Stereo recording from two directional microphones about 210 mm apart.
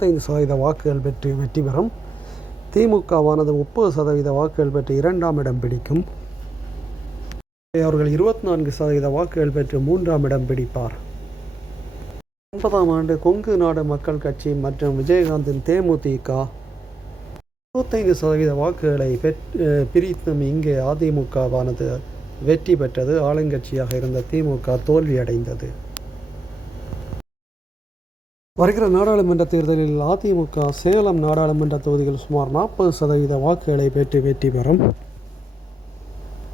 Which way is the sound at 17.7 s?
Centre (ahead or behind).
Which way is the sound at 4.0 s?
20° left (ahead or behind).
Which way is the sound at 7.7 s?
Centre (ahead or behind).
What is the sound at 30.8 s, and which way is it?
Speech, 25° left (ahead or behind).